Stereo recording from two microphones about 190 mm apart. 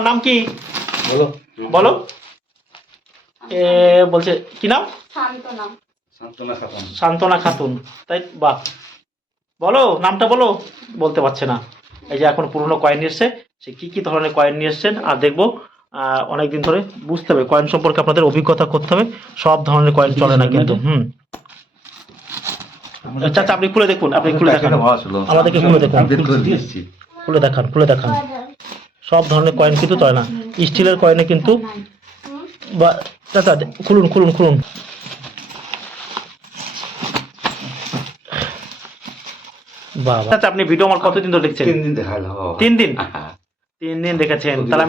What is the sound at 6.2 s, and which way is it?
Speech, 65° left (ahead or behind).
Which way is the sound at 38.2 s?
10° right (ahead or behind).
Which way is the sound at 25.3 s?
35° right (ahead or behind).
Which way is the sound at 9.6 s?
5° right (ahead or behind).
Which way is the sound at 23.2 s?
Centre (ahead or behind).